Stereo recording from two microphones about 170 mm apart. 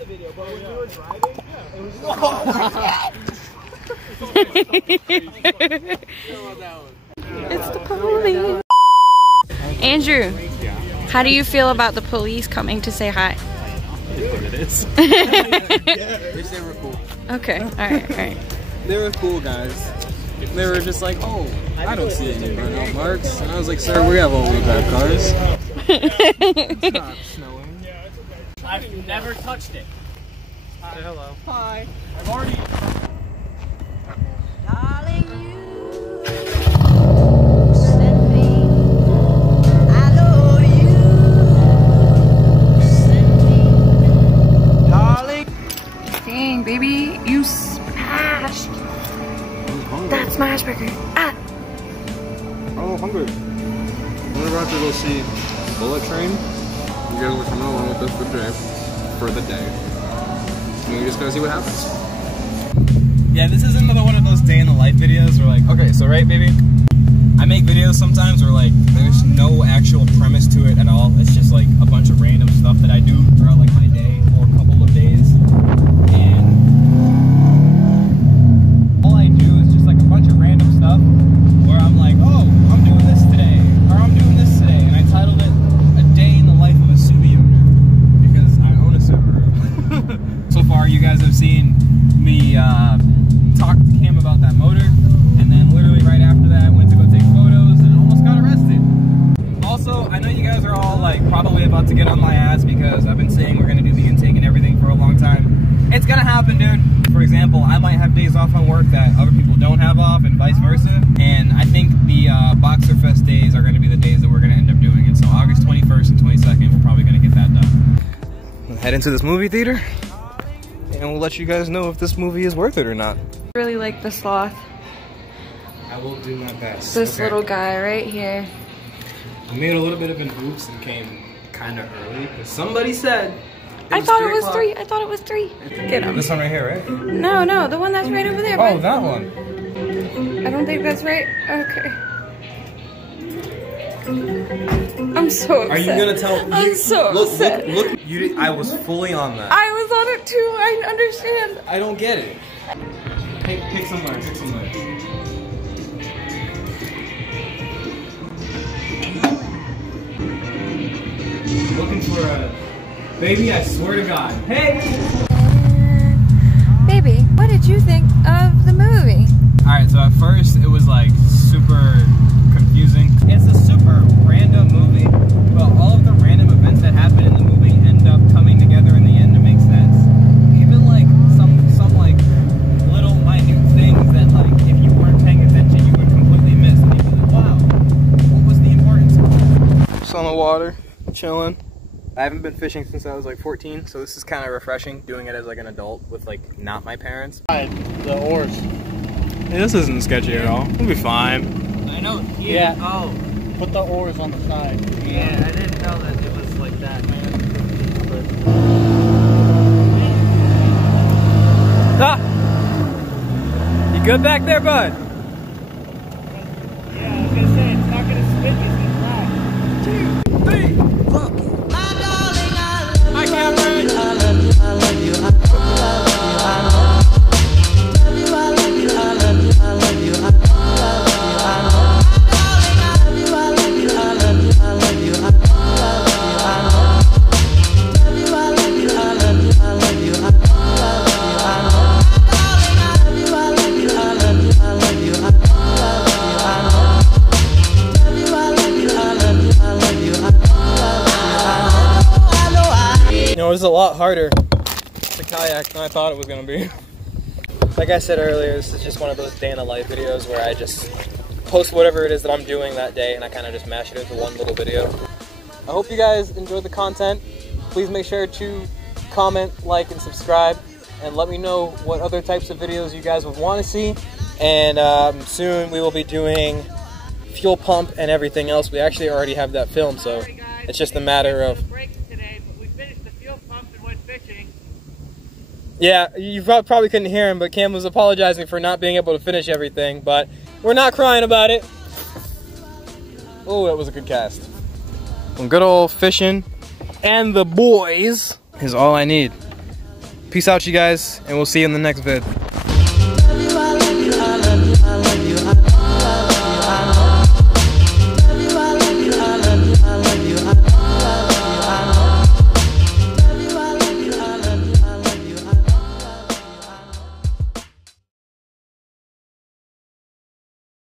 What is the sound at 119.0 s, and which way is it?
Speech, 15° right (ahead or behind).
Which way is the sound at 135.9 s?
10° right (ahead or behind).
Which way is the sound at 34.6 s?
Centre (ahead or behind).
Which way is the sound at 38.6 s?
20° left (ahead or behind).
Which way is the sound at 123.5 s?
5° left (ahead or behind).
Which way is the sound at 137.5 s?
10° right (ahead or behind).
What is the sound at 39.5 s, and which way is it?
Vehicle, centre (ahead or behind).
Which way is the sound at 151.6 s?
40° left (ahead or behind).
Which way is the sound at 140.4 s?
10° right (ahead or behind).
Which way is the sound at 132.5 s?
10° right (ahead or behind).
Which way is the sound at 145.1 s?
15° right (ahead or behind).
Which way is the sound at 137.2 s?
10° right (ahead or behind).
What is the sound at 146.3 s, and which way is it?
Speech, 45° right (ahead or behind).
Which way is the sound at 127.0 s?
Centre (ahead or behind).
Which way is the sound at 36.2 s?
15° left (ahead or behind).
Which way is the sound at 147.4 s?
15° right (ahead or behind).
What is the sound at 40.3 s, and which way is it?
Music, centre (ahead or behind).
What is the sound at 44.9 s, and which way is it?
Keys jangling, centre (ahead or behind).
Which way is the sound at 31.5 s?
65° right (ahead or behind).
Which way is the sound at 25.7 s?
5° left (ahead or behind).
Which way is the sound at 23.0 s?
25° right (ahead or behind).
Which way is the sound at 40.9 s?
20° left (ahead or behind).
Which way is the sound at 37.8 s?
Centre (ahead or behind).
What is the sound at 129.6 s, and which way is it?
A man's voice, 60° right (ahead or behind).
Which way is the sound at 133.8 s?
5° left (ahead or behind).